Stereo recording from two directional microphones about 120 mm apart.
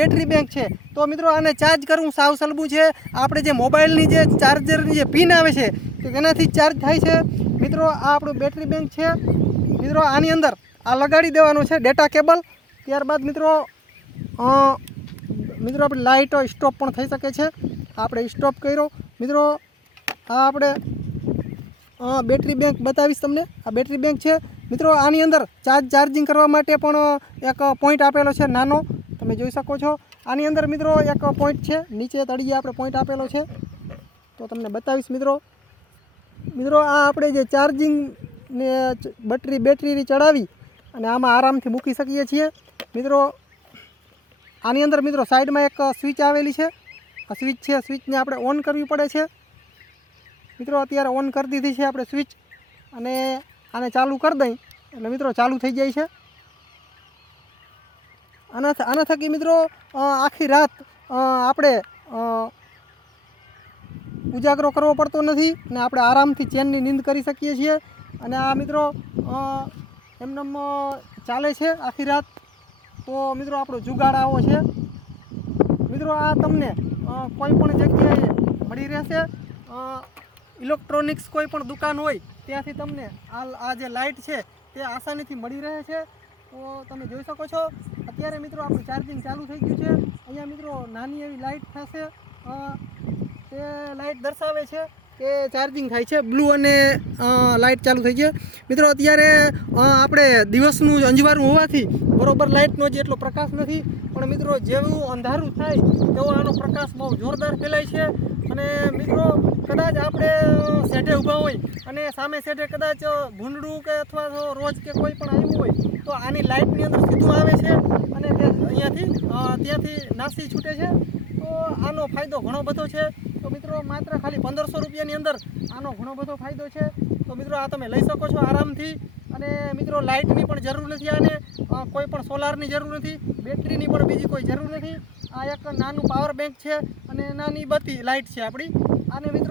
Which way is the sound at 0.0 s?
Centre (ahead or behind).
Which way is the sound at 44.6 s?
35° left (ahead or behind).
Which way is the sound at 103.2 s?
45° right (ahead or behind).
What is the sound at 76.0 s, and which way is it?
Speech, 20° left (ahead or behind).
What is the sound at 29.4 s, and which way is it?
Speech, 35° left (ahead or behind).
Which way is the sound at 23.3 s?
45° left (ahead or behind).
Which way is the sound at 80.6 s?
5° left (ahead or behind).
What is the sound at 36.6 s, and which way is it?
Speech, 15° left (ahead or behind).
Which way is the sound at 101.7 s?
80° right.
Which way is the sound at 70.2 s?
5° left (ahead or behind).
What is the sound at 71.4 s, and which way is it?
Speech, 35° left (ahead or behind).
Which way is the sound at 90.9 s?
15° right (ahead or behind).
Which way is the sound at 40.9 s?
20° left (ahead or behind).